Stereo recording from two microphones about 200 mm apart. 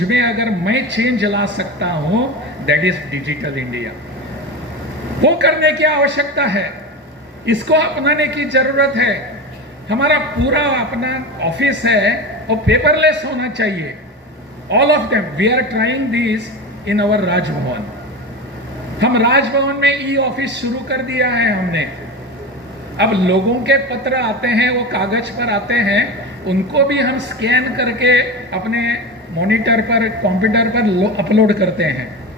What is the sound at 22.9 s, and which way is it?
A man's voice, 60° right (ahead or behind).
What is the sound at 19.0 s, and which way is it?
A man's voice, 60° right (ahead or behind).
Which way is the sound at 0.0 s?
65° right (ahead or behind).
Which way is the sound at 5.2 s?
60° right (ahead or behind).